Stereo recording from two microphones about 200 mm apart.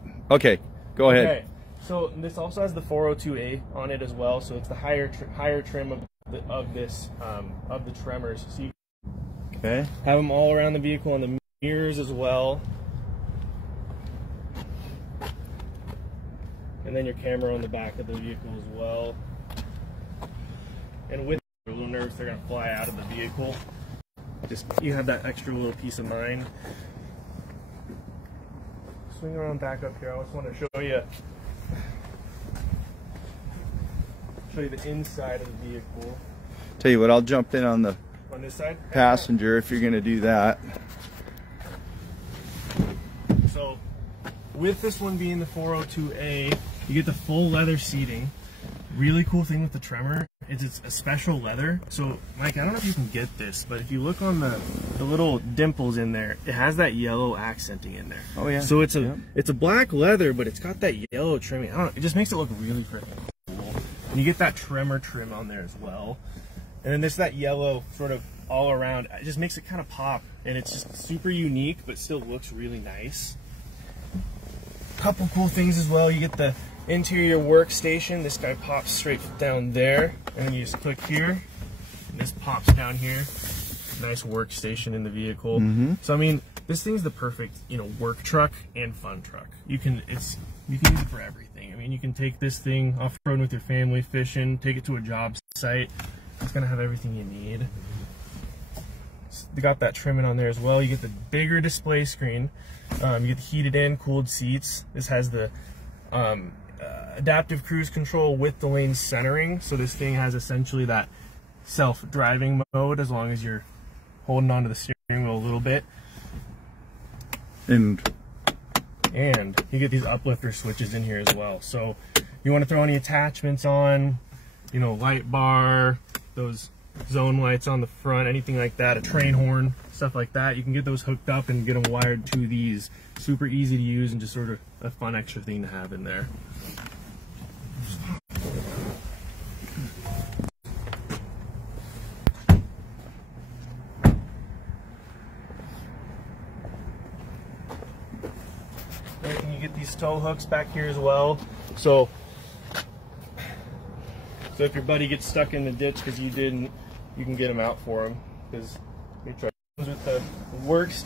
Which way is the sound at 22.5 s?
45° left (ahead or behind).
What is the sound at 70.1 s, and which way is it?
Speech, 30° right (ahead or behind).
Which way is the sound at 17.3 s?
40° left (ahead or behind).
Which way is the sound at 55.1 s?
5° left (ahead or behind).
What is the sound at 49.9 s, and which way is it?
Speech, 50° left (ahead or behind).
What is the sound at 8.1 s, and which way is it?
Speech, 15° right (ahead or behind).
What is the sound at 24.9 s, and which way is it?
Speech, 65° left (ahead or behind).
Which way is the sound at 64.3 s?
10° right (ahead or behind).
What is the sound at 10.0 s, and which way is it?
Speech, 40° right (ahead or behind).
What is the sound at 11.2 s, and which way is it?
Speech, 35° right (ahead or behind).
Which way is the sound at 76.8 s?
60° left (ahead or behind).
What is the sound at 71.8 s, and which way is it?
Speech, 45° right (ahead or behind).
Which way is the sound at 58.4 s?
Centre (ahead or behind).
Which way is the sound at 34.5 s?
5° right (ahead or behind).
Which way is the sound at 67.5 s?
40° right (ahead or behind).